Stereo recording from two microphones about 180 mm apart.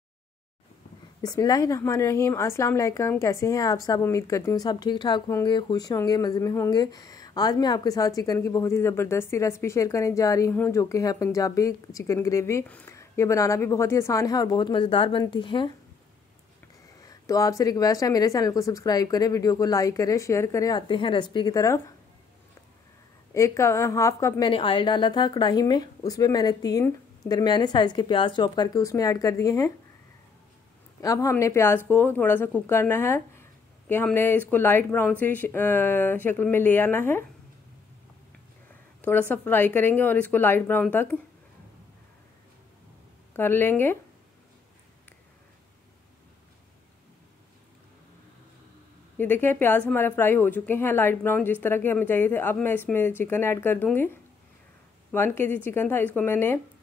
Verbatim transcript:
बिस्मिल्लाहिर्रहमानिर्रहीम। अस्सलाम वालेकुम। कैसे हैं आप सब? उम्मीद करती हूँ सब ठीक ठाक होंगे, खुश होंगे, मज़े में होंगे। आज मैं आपके साथ चिकन की बहुत ही ज़बरदस्त सी रेसिपी शेयर करने जा रही हूँ, जो कि है पंजाबी चिकन ग्रेवी। ये बनाना भी बहुत ही आसान है और बहुत मज़ेदार बनती है। तो आपसे रिक्वेस्ट है मेरे चैनल को सब्सक्राइब करें, वीडियो को लाइक करें, शेयर करें। आते हैं रेसिपी की तरफ। एक हाफ कप मैंने ऑयल डाला था कढ़ाई में, उसमें मैंने तीन दरमियाने साइज़ के प्याज चॉप करके उसमें ऐड कर दिए हैं। अब हमने प्याज को थोड़ा सा कुक करना है कि हमने इसको लाइट ब्राउन सी शक्ल में ले आना है। थोड़ा सा फ्राई करेंगे और इसको लाइट ब्राउन तक कर लेंगे। ये देखिए प्याज हमारे फ्राई हो चुके हैं लाइट ब्राउन, जिस तरह के हमें चाहिए थे। अब मैं इसमें चिकन ऐड कर दूंगी। वन के जी चिकन था, इसको मैंने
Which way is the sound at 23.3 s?
15° left (ahead or behind).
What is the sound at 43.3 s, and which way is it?
A woman's voice, 10° left (ahead or behind).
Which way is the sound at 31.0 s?
15° left (ahead or behind).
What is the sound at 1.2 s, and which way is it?
A woman's voice, 20° left (ahead or behind).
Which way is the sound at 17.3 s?
20° left (ahead or behind).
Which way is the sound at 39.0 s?
10° left (ahead or behind).